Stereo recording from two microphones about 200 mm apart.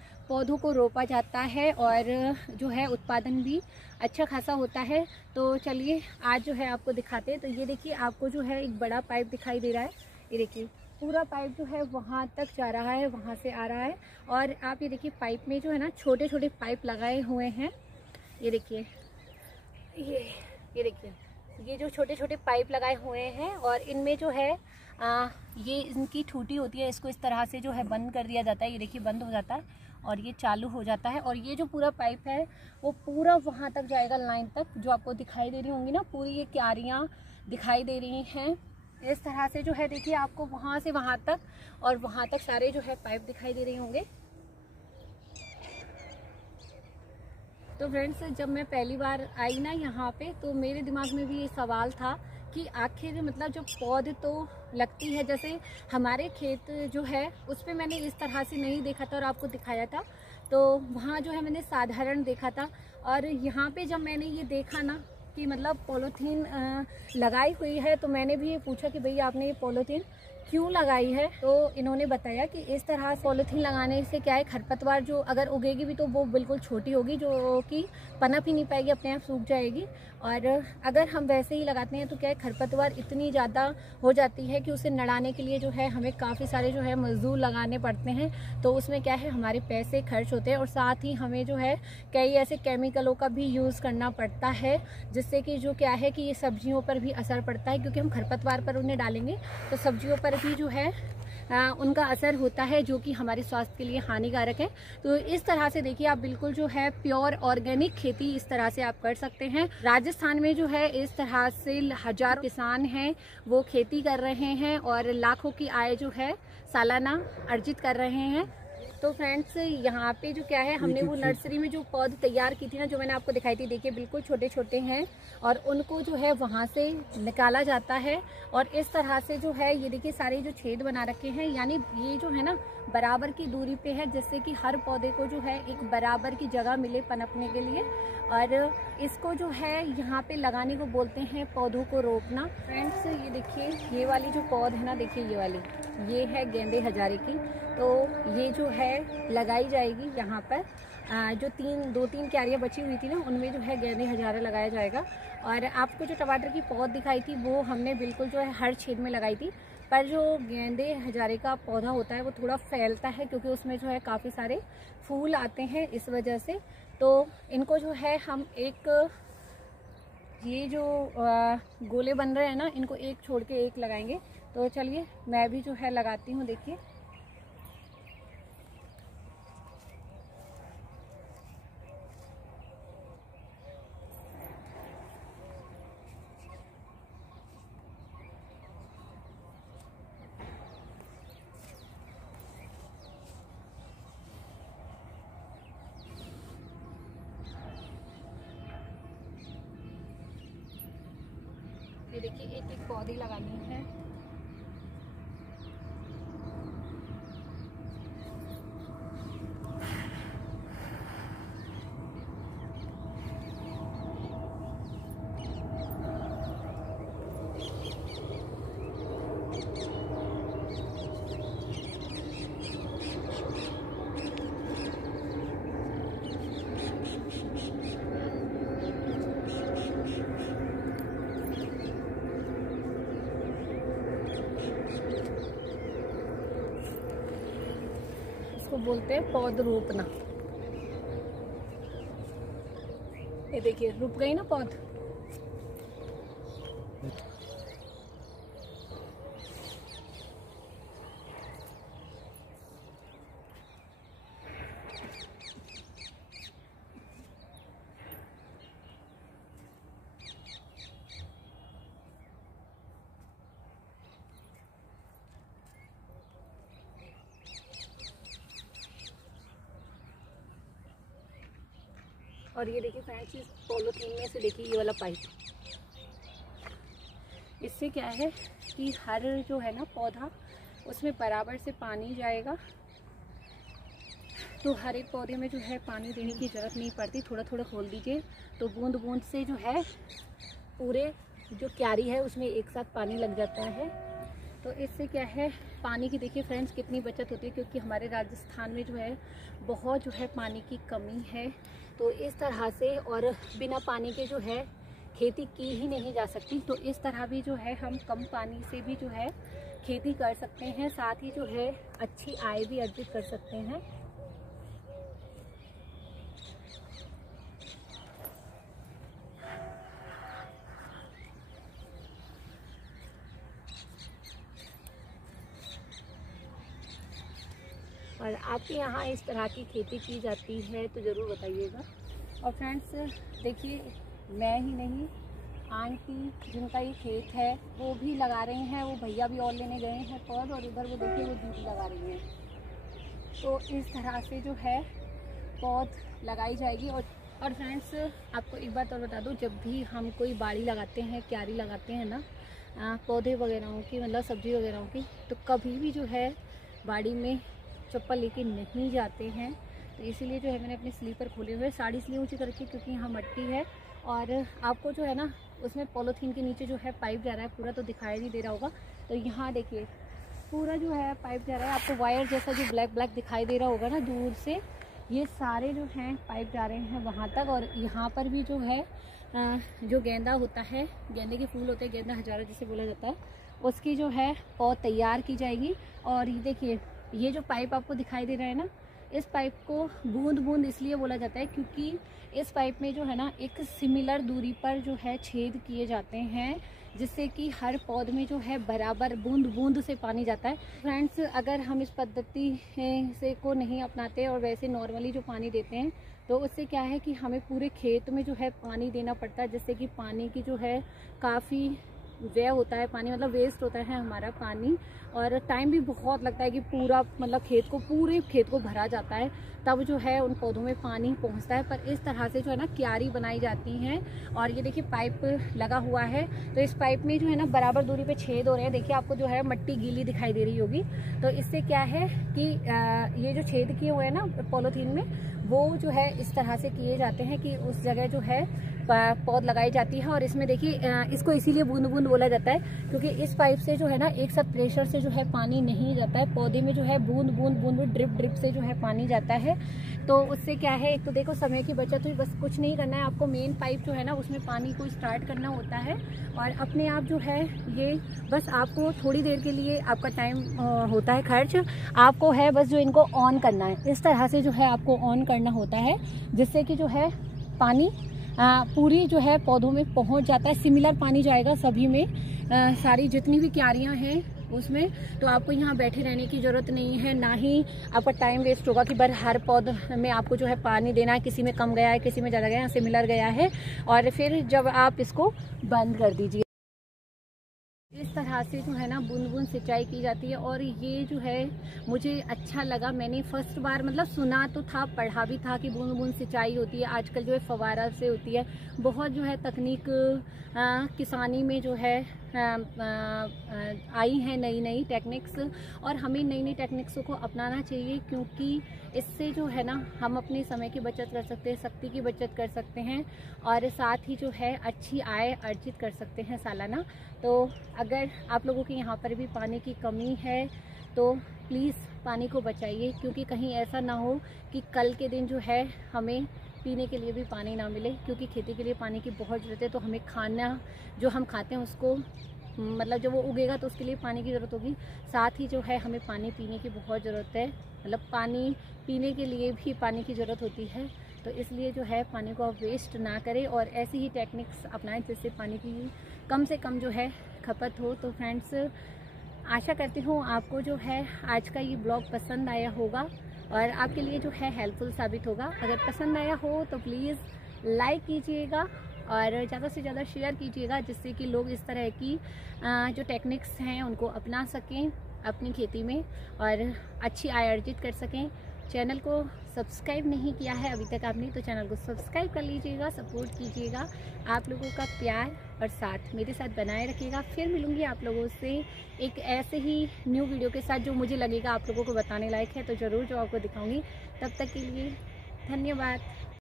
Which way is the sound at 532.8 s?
5° right (ahead or behind).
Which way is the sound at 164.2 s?
10° right (ahead or behind).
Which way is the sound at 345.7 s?
15° left (ahead or behind).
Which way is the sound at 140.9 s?
10° right (ahead or behind).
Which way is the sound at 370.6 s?
5° right (ahead or behind).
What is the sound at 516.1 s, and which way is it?
Speech, 5° right (ahead or behind).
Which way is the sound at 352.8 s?
Centre (ahead or behind).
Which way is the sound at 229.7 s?
10° right (ahead or behind).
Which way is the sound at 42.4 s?
45° left (ahead or behind).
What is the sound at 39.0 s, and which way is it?
Speech, 10° left (ahead or behind).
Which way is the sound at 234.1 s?
60° left (ahead or behind).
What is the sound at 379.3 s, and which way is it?
Speech, 40° right (ahead or behind).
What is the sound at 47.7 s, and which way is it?
A woman's voice, centre (ahead or behind).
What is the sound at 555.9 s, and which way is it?
Speech, 5° right (ahead or behind).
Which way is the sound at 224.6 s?
50° left (ahead or behind).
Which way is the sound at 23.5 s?
Centre (ahead or behind).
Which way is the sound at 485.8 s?
5° right (ahead or behind).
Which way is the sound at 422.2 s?
Centre (ahead or behind).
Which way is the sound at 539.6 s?
5° right (ahead or behind).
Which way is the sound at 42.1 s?
25° left (ahead or behind).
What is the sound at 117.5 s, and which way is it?
A woman's voice, centre (ahead or behind).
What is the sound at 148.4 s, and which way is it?
A woman's voice, 10° right (ahead or behind).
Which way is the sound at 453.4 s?
Centre (ahead or behind).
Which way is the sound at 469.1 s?
20° right (ahead or behind).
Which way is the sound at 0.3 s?
Centre (ahead or behind).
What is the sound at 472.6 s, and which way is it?
Speech, 50° right (ahead or behind).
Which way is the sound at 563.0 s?
5° right (ahead or behind).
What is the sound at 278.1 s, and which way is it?
Speech, 60° left (ahead or behind).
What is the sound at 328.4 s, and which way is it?
A woman's voice, 5° left (ahead or behind).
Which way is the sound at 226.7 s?
10° right (ahead or behind).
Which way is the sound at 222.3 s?
10° right (ahead or behind).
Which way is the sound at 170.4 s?
5° right (ahead or behind).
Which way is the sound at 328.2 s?
Centre (ahead or behind).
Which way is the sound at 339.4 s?
30° left (ahead or behind).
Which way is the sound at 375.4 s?
Centre (ahead or behind).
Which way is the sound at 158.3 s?
10° right (ahead or behind).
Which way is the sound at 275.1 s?
60° left (ahead or behind).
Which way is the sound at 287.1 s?
Centre (ahead or behind).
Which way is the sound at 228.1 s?
55° left (ahead or behind).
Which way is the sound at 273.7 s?
60° left (ahead or behind).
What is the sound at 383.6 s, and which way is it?
Speech, 5° right (ahead or behind).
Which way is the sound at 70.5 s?
10° right (ahead or behind).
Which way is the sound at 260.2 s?
60° left (ahead or behind).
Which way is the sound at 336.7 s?
10° left (ahead or behind).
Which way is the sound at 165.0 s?
10° right (ahead or behind).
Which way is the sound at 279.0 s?
10° left (ahead or behind).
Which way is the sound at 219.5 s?
60° left (ahead or behind).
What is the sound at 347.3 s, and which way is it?
A woman's voice, 5° right (ahead or behind).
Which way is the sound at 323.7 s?
50° left (ahead or behind).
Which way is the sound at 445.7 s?
25° right (ahead or behind).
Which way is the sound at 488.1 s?
5° right (ahead or behind).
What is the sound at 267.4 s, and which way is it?
Duck, 60° left (ahead or behind).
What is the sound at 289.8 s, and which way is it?
Speech, 55° left (ahead or behind).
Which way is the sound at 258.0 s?
50° left (ahead or behind).